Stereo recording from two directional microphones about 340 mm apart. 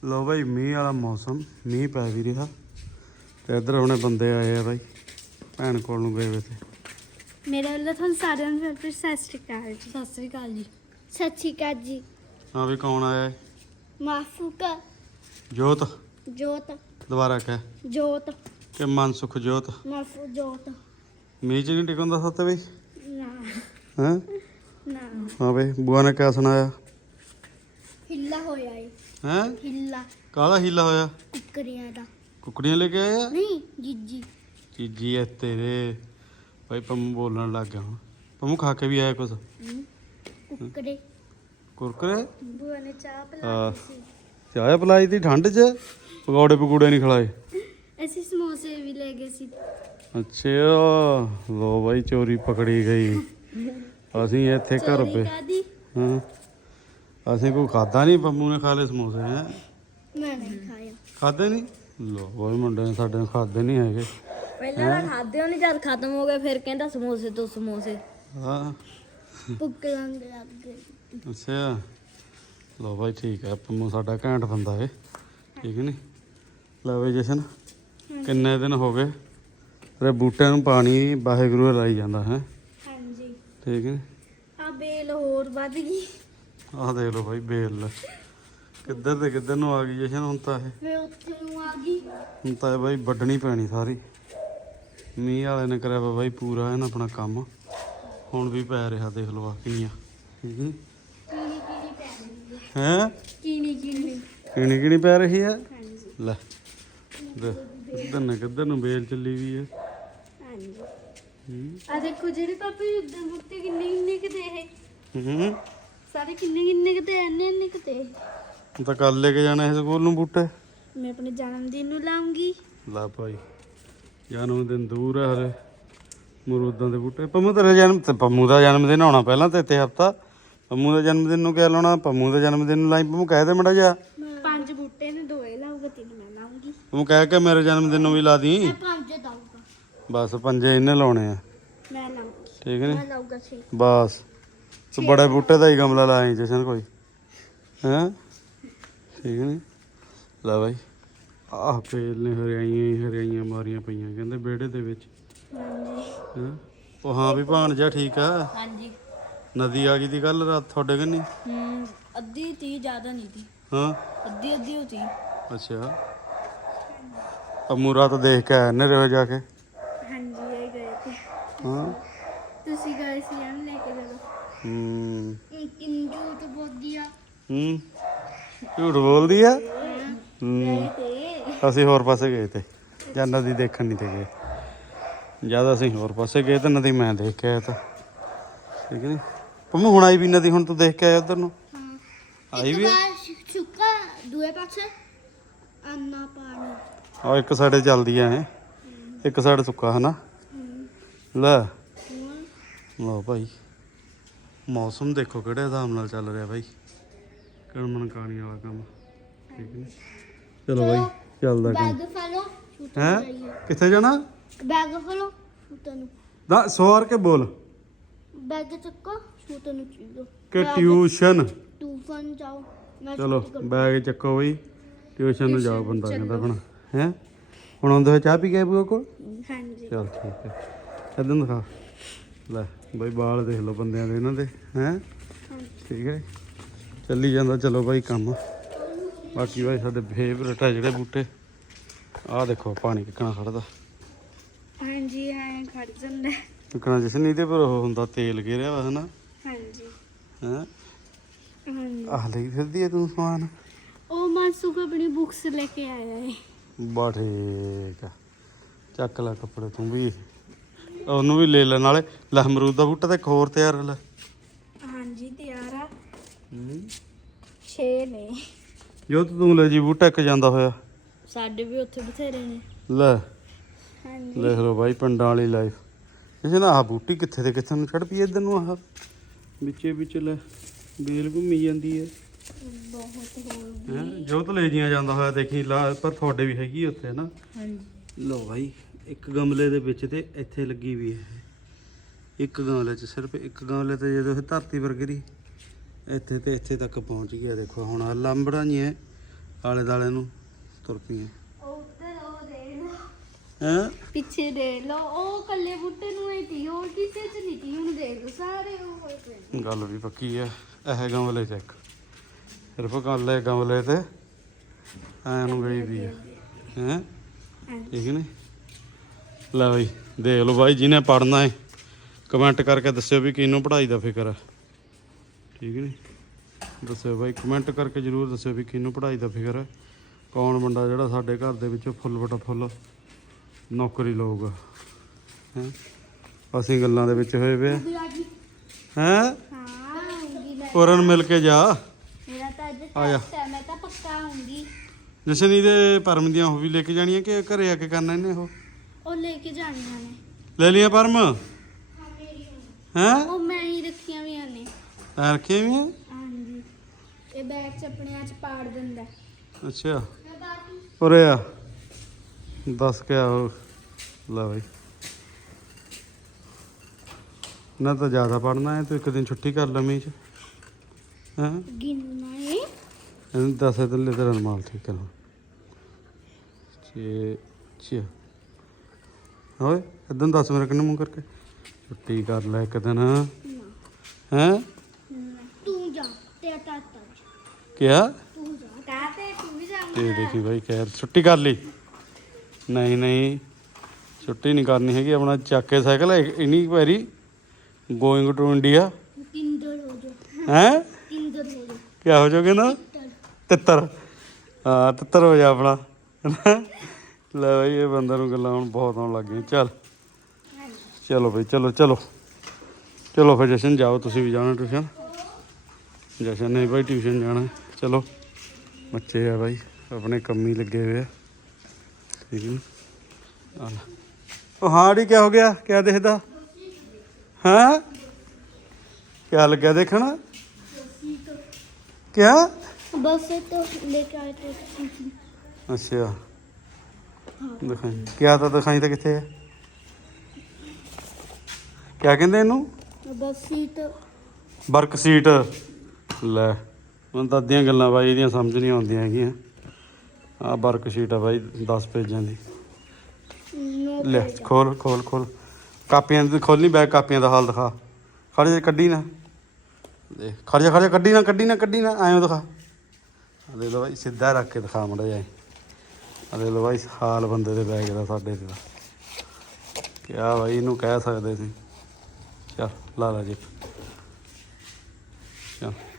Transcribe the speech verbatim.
ਲੋ ਭਾਈ ਮੀਂਹ ਵਾਲਾ ਮੌਸਮ, ਮੀਂਹ ਪੈ ਵੀ ਰਿਹਾ ਤੇ ਇੱਧਰ ਹੁਣੇ ਬੰਦੇ ਆਏ ਆ ਭਾਈ ਭੈਣ ਕੋਲ ਨੂੰ ਗਏ ਵੇ ਤੇ ਮੇਰੇ ਵੱਲੋਂ ਤੁਹਾਨੂੰ ਸਾਰਿਆਂ ਨੂੰ ਫਿਰ ਸਤਿ ਸ਼੍ਰੀ ਅਕਾਲ ਜੀ। ਸਤਿ ਸ਼੍ਰੀ ਅਕਾਲ ਜੀ। ਸਤਿ ਸ਼੍ਰੀ ਅਕਾਲ ਜੀ। ਹਾਂ ਵੀ ਕੌਣ ਆਇਆ ਹੈ? ਮਾਫੂਕਾ ਜੋਤ। ਜੋਤ ਦੁਬਾਰਾ ਕਹਿ। ਜੋਤ ਕਿ ਮਨਸੁਖ ਜੋਤ। ਮਾਫੂ ਜੋਤ। ਮੀਂਹ 'ਚ ਨਹੀਂ ਟਿਕਾਉਂਦਾ ਸੱਤ ਬਈ ਨਾ ਹੈ ਨਾ। ਹਾਂ ਬਈ ਬੂਆ ਨੇ ਕਿਆ ਸੁਣਾਇਆ? ਹਿੱਲਾ ਹੋਇਆ ਏ। ਹੈ ਹਿੱਲਾ ਕਾਹਦਾ ਹਿੱਲਾ ਹੋਇਆ? ਕੁੱਕੜੀਆਂ ਦਾ। ਕੁੱਕੜੀਆਂ ਲੈ ਕੇ ਆਏ ਆ? ਨਹੀਂ ਜੀਜੀ। ਜੀਜੀ ਐ ਤੇਰੇ ਭਾਈ। ਪੰਮੂ ਬੋਲਣ ਲੱਗ ਗਿਆ ਹੁਣ। ਪੰਮੂ ਖਾ ਕੇ ਵੀ ਆਇਆ ਕੁਛ? ਕੁੱਕੜੇ ਕੁਰਕਰੇ। ਬੂਆ ਨੇ ਚਾਹ ਪਿਲਾਈ ਸੀ। ਚਾਹ ਪਿਲਾਈ ਤੀ ਠੰਡ 'ਚ? ਪਕੌੜੇ ਪਕੌੜੇ ਨਹੀਂ ਖਿਲਾਏ? ਅਸੀਂ ਸਮੋਸੇ ਵੀ ਲੈ ਗਏ ਸੀ। ਅੱਛਾ ਲੋ ਬਾਈ ਚੋਰੀ ਪਕੜੀ ਗਈ। ਅਸੀਂ ਇੱਥੇ ਘਰ ਪੇ ਹਾਂ ਅਸੀਂ ਕੋਈ ਖਾਦਾ ਨਹੀਂ। ਪੰਮੂ ਨੇ ਖਾ ਲਏ ਸਮੋਸੇ। ਹੈ ਮੈਂ ਨਹੀਂ ਖਾਇਆ। ਖਾਦੇ ਨਹੀਂ? ਲੋ ਬਾਈ ਮੁੰਡੇ ਨੇ ਸਾਡੇ ਨੇ ਖਾਦੇ ਨਹੀਂ ਹੈਗੇ। ਪਹਿਲਾਂ ਖਾਦੇ ਉਹਨੇ ਜਦ ਖਤਮ ਹੋ ਗਏ ਫਿਰ ਕਹਿੰਦਾ ਸਮੋਸੇ ਤੋਂ ਸਮੋਸੇ। ਹਾਂ ਭੁੱਖ ਲੱਗ ਗਈ। ਅੱਛਾ ਲੋ ਬਾਈ ਠੀਕ ਹੈ। ਪੰਮੂ ਸਾਡਾ ਘੈਂਟ ਬੰਦਾ ਏ ਠੀਕ ਨਹੀਂ? ਲੈ ਬਾਈ ਜਸ਼ਨ ਕਿੰਨੇ ਦਿਨ ਹੋ ਗਏ ਤੇਰੇ ਬੂਟਿਆਂ ਨੂੰ ਪਾਣੀ ਵਾਹਿਗੁਰੂ ਲਾਈ ਜਾਂਦਾ ਹੈ? ਹਾਂਜੀ ਠੀਕ ਹੈ। ਆ ਬੇਲ ਹੋਰ ਵੱਧ ਗਈ। ਆਹ ਦੇਖ ਲਓ ਬਾਈ ਬੇਲ ਕਿੱਧਰ ਤੇ ਕਿੱਧਰ ਨੂੰ ਆ ਗਈ ਜਸ਼ਨ। ਹੁਣ ਤਾਂ ਇਹ ਉੱਥੇ ਨੂੰ ਆ ਗਈ। ਹੁਣ ਤਾਂ ਇਹ ਬਾਈ ਵੱਢਣੀ ਪੈਣੀ ਸਾਰੀ। ਮੀਂਹ ਵਾਲੇ ਨੇ ਕਰਿਆ ਵਾ ਬਾਈ ਪੂਰਾ ਹੈ ਨਾ ਆਪਣਾ ਕੰਮ। ਹੁਣ ਵੀ ਪੈ ਰਿਹਾ ਦੇਖ ਲਓ ਆ ਕੀਆਂ ਠੀਕ ਨੀ? ਹੈਂ ਕੀਣੀ ਕੀਣੀ ਕੀਣੀ ਕੀਣੀ ਪੈ ਰਹੀ ਹੈ। ਲੈ ਕਿੱਧਰ ਨਾ ਕਿੱਧਰ ਨੂੰ ਬੇਲ ਚੱਲੀ ਵੀ ਹੈ। ਆ ਦੇਖੋ ਜਿਹੜੇ ਪਾਪੇ ਉਦਾਂ ਬੁੱਤੇ ਕਿੰਨੇ ਕਿੰਨੇ ਕਿਤੇ ਇਹ ਹੂੰ ਸਾਰੇ ਕਿੰਨੇ ਕਿੰਨੇ ਕਿਤੇ ਇੰਨੇ ਇੰਨੇ ਕਿਤੇ। ਤਾਂ ਕੱਲ ਲੈ ਕੇ ਜਾਣਾ ਹੈ ਸਕੂਲ ਨੂੰ ਬੂਟੇ? ਮੈਂ ਆਪਣੇ ਜਨਮ ਦਿਨ ਨੂੰ ਲਾਉਂਗੀ। ਲਾ ਭਾਈ ਜਨਮ ਦਿਨ ਦੂਰ ਹੈ ਹਲੇ। ਮਰੂਦਾਂ ਦੇ ਬੂਟੇ। ਪੰਮੂ ਤੇਰਾ ਜਨਮ ਤੇ ਪੰਮੂ ਦਾ ਜਨਮ ਦਿਨ ਆਉਣਾ ਪਹਿਲਾਂ ਤੇ ਇੱਥੇ ਹਫ਼ਤਾ। ਪੰਮੂ ਦਾ ਜਨਮ ਦਿਨ ਨੂੰ ਕਿਆ ਲਾਉਣਾ? ਪੰਮੂ ਦੇ ਜਨਮ ਦਿਨ ਨੂੰ ਲਾਈ। ਪੰਮੂ ਕਹਿ ਦੇ ਮੜਾ ਜਾ। ਪੰਜ ਬੂਟੇ ਨੇ ਦੋਏ ਲਾਊਗਾ ਤਿੰਨ ਮੈਂ ਲਾਉਂਗੀ। ਤੂੰ ਕਹਿ ਕੇ ਮੇਰੇ ਜਨਮ ਦਿਨ ਨੂੰ ਵੀ ਲਾ ਦੀ। ਮੈਂ ਪੰਜ ਲਾਊਗਾ ਬਸ। ਪੰਜੇ ਇਹਨੇ ਲਾਉਣੇ ਆ ਮੈਂ ਲਾਉਂਗੀ ਠੀਕ ਨੀ? ਮੈਂ ਲਾਊਗਾ ਛੇ ਬਸ। ਤੂੰ ਬੜੇ ਬੂਟੇ ਦਾ ਹੀ ਗਮਲਾ ਲਾਈ ਜਸ਼ਨ ਕੋਈ ਹੈਂ ਠੀਕ ਨੀ? ਲੈ ਬਾਈ ਆਹ ਪੇਲ ਨੇ ਹਰਿਆਈਆਂ ਹਰਿਆਈਆਂ ਮਾਰੀਆਂ ਪਈਆਂ ਕਹਿੰਦੇ ਵਿਹੜੇ ਦੇ ਵਿੱਚ। ਹਾਂ ਉਹ ਹਾਂ ਵੀ ਭਾਣਜਾ ਠੀਕ ਆ? ਹਾਂਜੀ ਨਦੀ ਆ ਗਈ ਤੀ ਕੱਲ ਰਾਤ ਤੁਹਾਡੇ ਕੰਨੀ? ਹੂੰ ਅੱਧੀ ਤੀ ਜ਼ਿਆਦਾ ਨਹੀਂ ਤੀ। ਹਾਂ ਅੱਧੀ ਅੱਧੀ ਹੋਤੀ। ਅੱਛਾ ਪੰਮੂ ਰਾਤ ਦੇਖ ਕੇ ਆਏ ਨੇ ਰੋ ਜਾ ਕੇ? ਹਾਂਜੀ ਇਹ ਗਏ ਤੇ। ਹਾਂ ਤੁਸੀਂ ਗਏ ਸੀ ਇਹਨੂੰ ਲੈ ਕੇ ਜਦੋਂ? ਹੂੰ ਝੂਠ ਬੋਲਦੀ ਆ। ਹੂੰ ਝੂਠ ਬੋਲਦੀ ਆ। ਹੂੰ ਅਸੀਂ ਹੋਰ ਪਾਸੇ ਗਏ ਤੇ ਜਾਂ ਨਦੀ ਦੇਖਣ ਨਹੀਂ ਤੇ ਗਏ। ਜਦ ਅਸੀਂ ਹੋਰ ਪਾਸੇ ਗਏ ਤਾਂ ਨਦੀ ਮੈਂ ਦੇਖ ਕੇ ਆਇਆ ਤਾਂ ਠੀਕ ਨੀ? ਪੰਮੂ ਹੁਣ ਆਈ ਵੀ ਨਦੀ ਹੁਣ ਤੂੰ ਦੇਖ ਕੇ ਆਇਆ ਉੱਧਰ ਨੂੰ? ਆਈ ਵੀ ਸੁੱਕਾ ਦੂਏ ਪਾਸੇ ਅੰਨਾ ਪਾਣੀ। ਆ ਇੱਕ ਸਾਈਡ ਚੱਲਦੀ ਆ ਇਹ ਇੱਕ ਸਾਈਡ ਸੁੱਕਾ ਹੈ ਨਾ? ਲੈ ਲਓ ਭਾਈ ਮੌਸਮ ਦੇਖੋ ਕਿਹੜੇ ਹਿਸਾਬ ਨਾਲ ਚੱਲ ਰਿਹਾ ਭਾਈ। ਕਣਮਣ ਕਾਣੀ ਵਾਲਾ ਕੰਮ ਠੀਕ ਨੀ? ਚਲੋ ਭਾਈ ਚੱਲਦਾ ਕੰਮ। ਹੈਂ ਕਿੱਥੇ ਜਾਣਾ? ਬੈਗ ਫੜੋ ਸ਼ੂਟਰ ਨੂੰ। ਦਾ ਸੌਰ ਕੇ ਬੋਲ। ਬੈਗ ਚੱਕੋ ਸ਼ੂਟਰ ਨੂੰ ਚੀਲੋ ਕਿ ਟਿਊਸ਼ਨ ਟਿਊਸ਼ਨ ਜਾਓ। ਚਲੋ ਬੈਗ ਚੱਕੋ ਬਈ ਟਿਊਸ਼ਨ ਨੂੰ ਜਾਓ ਬੰਦਾ ਕਹਿੰਦਾ ਆਪਣਾ ਹੈ। ਹੁਣ ਆਉਂਦੇ ਹੋਏ ਚਾਹ ਪੀ ਕੇ ਬੂਆ ਕੋਲ? ਹਾਂਜੀ ਚਲ ਠੀਕ ਹੈ। ਇੱਦਾਂ ਦਿਖਾ ਲੈ ਬਈ ਬਾਲ ਦੇਖ ਲਓ ਬੰਦਿਆਂ ਦੇ ਇਹਨਾਂ ਦੇ ਹੈਂ ਠੀਕ ਹੈ। ਚੱਲੀ ਜਾਂਦਾ ਚਲੋ ਬਾਈ ਕੰਮ। ਬਾਕੀ ਬਾਈ ਸਾਡੇ ਫੇਵਰੇਟ ਆ ਜਿਹੜੇ ਬੂਟੇ। ਆਹ ਦੇਖੋ ਪਾਣੀ ਕਿੱਕਣਾ ਖੜਦਾ। ਹਾਂਜੀ ਐਂ ਖੜ ਜਾਂਦਾ ਕਿੱਕਣਾ ਜਿਸ ਨਹੀਂ ਤੇ ਪਰ ਉਹ ਹੁੰਦਾ ਤੇਲ ਘੇਰਿਆ ਵਾ ਹੈ ਨਾ? ਹਾਂਜੀ ਹੈਂ ਆਹ ਲਈ ਫਿਰਦੀ ਹੈ ਤੂੰ ਸਮਾਨ। ਉਹ ਮਾਸੂ ਕੋ ਆਪਣੀ ਬੁੱਕਸ ਲੈ ਕੇ ਆਇਆ ਹੈ। ਬਾ ਠੀਕ ਆ, ਚੱਕ ਲੈ ਕੱਪੜੇ ਤੂੰ ਵੀ, ਉਹਨੂੰ ਵੀ ਲੈ ਲੈ ਨਾਲੇ। ਲੈ ਅਮਰੂਦ ਦਾ ਬੂਟਾ ਤਾਂ ਇੱਕ ਹੋਰ ਤਿਆਰ ਲੈ। ਹਾਂਜੀ ਤਿਆਰ ਆ। ਛੇ ਨੇ ਜੋ ਤੂੰ ਲੈ ਜੀ ਬੂਟਾ ਇੱਕ ਜਾਂਦਾ ਹੋਇਆ। ਸਾਡੇ ਵੀ ਉੱਥੇ ਬਥੇਰੇ ਨੇ। ਲੈ ਹਾਂਜੀ ਦੇਖ ਲਓ ਬਾਈ ਪਿੰਡਾਂ ਵਾਲੀ ਲਾਈਫ। ਕਿਸੇ ਨਾ ਆਹ ਬੂਟੀ ਕਿੱਥੇ ਤੇ ਕਿੱਥੇ ਨੂੰ ਚੜ ਪਈ ਇੱਧਰ ਨੂੰ। ਆਹ ਵਿੱਚੇ ਵਿੱਚ ਲੈ ਬੇਲ ਘੁੰਮੀ ਜਾਂਦੀ ਹੈ ਬਹੁਤ ਹੋਰ। ਜੋ ਤਾਂ ਲੈ ਜੀਆਂ ਜਾਂਦਾ ਹੋਇਆ ਦੇਖੀ ਲਾ, ਪਰ ਤੁਹਾਡੇ ਵੀ ਹੈਗੀ ਉੱਥੇ ਨਾ। ਹਾਂਜੀ ਲਓ ਬਾਈ ਇੱਕ ਗਮਲੇ ਦੇ ਵਿੱਚ ਤੇ ਇੱਥੇ ਲੱਗੀ ਵੀ ਹੈ। ਇੱਕ ਗਮਲੇ 'ਚ ਸਿਰਫ ਇੱਕ ਗਮਲੇ ਤੇ ਜਦੋਂ ਇਹ ਧਰਤੀ ਪਰ ਗਿਰੀ ਇੱਥੇ ਤੇ ਇੱਥੇ ਤੱਕ ਪਹੁੰਚ ਗਿਆ। ਦੇਖੋ ਹੁਣ ਆ ਲਾਂਬੜਾਂ ਜਿਹੀਆਂ ਆਲੇ ਦੁਆਲੇ ਨੂੰ ਤੁਰ ਪਈਆਂ। ਹੈਂ ਪਿੱਛੇ ਦੇਖ ਲਓ ਉਹ ਕੱਲੇ ਬੂਟੇ ਨੂੰ ਹੀ ਤੀ, ਹੋਰ ਕਿਸੇ 'ਚ ਨਹੀਂ ਤੀ। ਹੁਣ ਦੇਖ ਲਓ ਸਾਰੇ ਉਹ ਹੋਏ ਪਏ। ਗੱਲ ਵੀ ਪੱਕੀ ਹੈ। ਇਹ ਗਮਲੇ 'ਚ ਇੱਕ ਸਿਰਫ ਗੱਲ ਹੈ ਗਮਲੇ ਤੇ ਐਂ ਨੂੰ ਗਈ ਵੀ ਹੈ। ਹੈਂ ਠੀਕ ਨੇ। ਲੈ ਬਾਈ ਦੇਖ ਲਓ ਬਾਈ ਜਿਹਨੇ ਪੜ੍ਹਨਾ ਹੈ ਕਮੈਂਟ ਕਰਕੇ ਦੱਸਿਓ ਵੀ ਕਿਹਨੂੰ ਪੜ੍ਹਾਈ ਦਾ ਫਿਕਰ ਹੈ। ਠੀਕ ਨੇ, ਦੱਸਿਓ ਬਾਈ ਕਮੈਂਟ ਕਰਕੇ ਜ਼ਰੂਰ ਦੱਸਿਓ ਵੀ ਕਿਹਨੂੰ ਪੜ੍ਹਾਈ ਦਾ ਫਿਕਰ ਹੈ। ਕੌਣ ਮੁੰਡਾ ਜਿਹੜਾ ਸਾਡੇ ਘਰ ਦੇ ਵਿੱਚੋਂ ਫੁੱਲ ਬਟਾ ਫੁੱਲ ਨੌਕਰੀ ਲਊਗਾ। ਹੈਂ ਅਸੀਂ ਗੱਲਾਂ ਦੇ ਵਿੱਚ ਹੋਏ ਵੇ ਹੈਂ। ਪੂਰਨ ਮਿਲ ਕੇ ਜਾ। ਮੇਰਾ ਤਾਂ ਅੱਜ ਟੈਸਟ ਹੈ, ਮੈਂ ਤਾਂ ਪੱਕਾ ਆਉਂਗੀ। ਜਸ਼ਨੀ ਦੇ ਪਰਮ ਦੀਆਂ ਉਹ ਵੀ ਲੈ ਕੇ ਜਾਣੀਆਂ ਕਿ ਘਰੇ ਆ ਕੇ ਕਰਨਾ ਇਹਨੇ? ਉਹ ਉਹ ਲੈ ਕੇ ਜਾਣੀਆਂ ਨੇ। ਲੈ ਲਿਆ ਪਰਮ? ਹੈਂ ਉਹ ਮੈਂ ਹੀ ਰੱਖੀਆਂ ਵੀ ਨੇ। ਐ ਰੱਖੀਆਂ ਵੀ? ਹਾਂਜੀ ਇਹ ਬੈਗ 'ਚ ਆਪਣੇ ਚ ਪਾੜ ਦਿੰਦਾ। ਅੱਛਾ ਉਰੇ ਆ ਦੱਸ ਕੇ ਆਓ। ਲੈ ਬਾਈ ਨਾ ਤਾਂ ਜ਼ਿਆਦਾ ਪੜ੍ਹਨਾ ਹੈ ਤੂੰ ਇੱਕ ਦਿਨ ਛੁੱਟੀ ਕਰ ਲਵੀਂ ਚ। ਹੈਂ ਇਹਨੂੰ ਦੱਸ ਦਿਨ ਤੇਰਾ ਰੁਮਾਲ ਠੀਕ ਕਰਨਾ। ਛੇ ਛੇ ਹੋਏ ਇੱਦਾਂ ਦੱਸ ਮੇਰੇ ਕਿੰਨੇ ਮੂੰਹ ਕਰਕੇ ਛੁੱਟੀ ਕਰ ਲੈ ਇੱਕ ਦਿਨ। ਹੈਂ ਤੂੰ ਜਾ ਤੇ ਟਾਟਾ ਕਿਆ ਤੂੰ ਜਾ ਕਾਤੇ ਤੂੰ ਵੀ ਜਾ। ਇਹ ਦੇਖੀ ਬਾਈ ਖੈਰ ਛੁੱਟੀ ਕਰ ਲਈ। ਨਹੀਂ ਨਹੀਂ ਛੁੱਟੀ ਨਹੀਂ ਕਰਨੀ ਹੈਗੀ। ਆਪਣਾ ਚੱਕ ਕੇ ਸਾਈਕਲ ਇਨੀ ਵਾਰੀ ਗੋਇੰਗ ਟੂ ਇੰਡੀਆ। ਹੈਂ ਕਿਆ ਹੋ ਜਾਓਗੇ ਨਾ? ਤਿੱਤਰ। ਹਾਂ ਤਿੱਤਰ ਹੋ ਜਾ ਆਪਣਾ। ਲੈ ਬਾਈ ਇਹ ਬੰਦੇ ਨੂੰ ਗੱਲਾਂ ਹੁਣ ਬਹੁਤ ਆਉਣ ਲੱਗ ਗਈਆਂ। ਚੱਲ ਚਲੋ ਬਾਈ ਚਲੋ ਚਲੋ ਚਲੋ ਫਿਰ ਜਸ਼ਨ ਜਾਓ, ਤੁਸੀਂ ਵੀ ਜਾਣਾ ਟਿਊਸ਼ਨ। ਜਸ਼ਨ ਨੇ ਬਾਈ ਟਿਊਸ਼ਨ ਜਾਣਾ। ਚਲੋ ਬੱਚੇ ਆ ਬਾਈ ਆਪਣੇ ਕੰਮ ਹੀ ਲੱਗੇ ਹੋਏ ਆ। ਠੀਕ ਹੈ। ਉਹ ਹਾਂ ਡੀ ਕਿਆ ਹੋ ਗਿਆ? ਕਿਆ ਦੇਖਦਾ? ਹੈਂ ਕਿਆ ਲੱਗਿਆ ਦੇਖਣਾ? ਕਿਆ बस तो लेके आए थे। अच्छा हाँ। दिखाई क्या था? दिखाई तो कितने है? क्या कहते इनू? बस सीट वर्क सीट। ले मैं तो अद्धियां गल्लां भाई इहदियां समझ नहीं आउंदियां हैगियां। आ वर्क शीट है भाई दस पेजां दी। ले खोल खोल खोल कापियां खोलनी। बैग कापियां दा हाल दिखा। खड़ जा कड्डी ना देख। खड़ जा खड़ जा कड्डी ना कड्डी ना कड्डी ना आयो दिखा। देख लो भाई सीधा रख के दिखा माड़ा जाए। देख लो भाई हाल बंदे दे बैग दा साडे दा क्या भाई इनू कह सकदे सी। चल ला ला जी चल।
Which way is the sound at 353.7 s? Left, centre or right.
Centre.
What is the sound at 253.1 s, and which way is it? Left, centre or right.
Speech, centre.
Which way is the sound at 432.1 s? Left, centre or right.
Centre.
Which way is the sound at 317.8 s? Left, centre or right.
Centre.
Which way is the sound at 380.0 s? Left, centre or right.
Centre.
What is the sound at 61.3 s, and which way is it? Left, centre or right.
Speech, centre.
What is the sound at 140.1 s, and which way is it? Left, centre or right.
A man's voice, centre.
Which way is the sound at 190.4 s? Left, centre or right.
Centre.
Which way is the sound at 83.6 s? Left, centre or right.
Centre.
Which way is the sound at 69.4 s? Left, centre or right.
Centre.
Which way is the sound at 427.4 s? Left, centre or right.
Centre.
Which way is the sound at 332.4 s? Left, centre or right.
Right.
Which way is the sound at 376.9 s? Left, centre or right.
Centre.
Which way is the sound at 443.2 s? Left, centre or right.
Centre.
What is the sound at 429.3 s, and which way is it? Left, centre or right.
Speech, centre.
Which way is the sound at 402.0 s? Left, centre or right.
Centre.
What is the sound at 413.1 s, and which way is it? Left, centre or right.
Speech, centre.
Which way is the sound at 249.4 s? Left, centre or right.
Left.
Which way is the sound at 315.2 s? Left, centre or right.
Centre.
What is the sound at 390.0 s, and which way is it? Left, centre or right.
Speech, centre.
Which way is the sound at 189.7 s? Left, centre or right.
Centre.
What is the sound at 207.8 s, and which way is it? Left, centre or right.
Speech, right.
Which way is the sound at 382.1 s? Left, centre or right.
Centre.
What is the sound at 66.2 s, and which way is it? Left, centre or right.
Speech, centre.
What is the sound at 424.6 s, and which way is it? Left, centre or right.
Speech, centre.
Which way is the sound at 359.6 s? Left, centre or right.
Right.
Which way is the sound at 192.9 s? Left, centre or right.
Left.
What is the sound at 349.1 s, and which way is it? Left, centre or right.
A man's voice, centre.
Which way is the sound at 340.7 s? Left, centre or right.
Centre.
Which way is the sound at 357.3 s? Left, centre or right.
Centre.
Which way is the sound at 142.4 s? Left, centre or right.
Centre.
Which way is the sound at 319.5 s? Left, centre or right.
Centre.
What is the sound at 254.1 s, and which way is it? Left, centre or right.
Speech, centre.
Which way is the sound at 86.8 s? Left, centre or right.
Centre.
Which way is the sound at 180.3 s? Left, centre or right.
Centre.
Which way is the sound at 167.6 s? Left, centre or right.
Centre.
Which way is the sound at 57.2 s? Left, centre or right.
Centre.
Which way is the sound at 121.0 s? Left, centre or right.
Centre.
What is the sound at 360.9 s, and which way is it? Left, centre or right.
Speech, centre.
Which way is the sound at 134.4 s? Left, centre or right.
Left.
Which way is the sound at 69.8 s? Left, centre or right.
Left.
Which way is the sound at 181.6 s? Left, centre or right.
Centre.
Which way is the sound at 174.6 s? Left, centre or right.
Centre.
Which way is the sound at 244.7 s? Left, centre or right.
Left.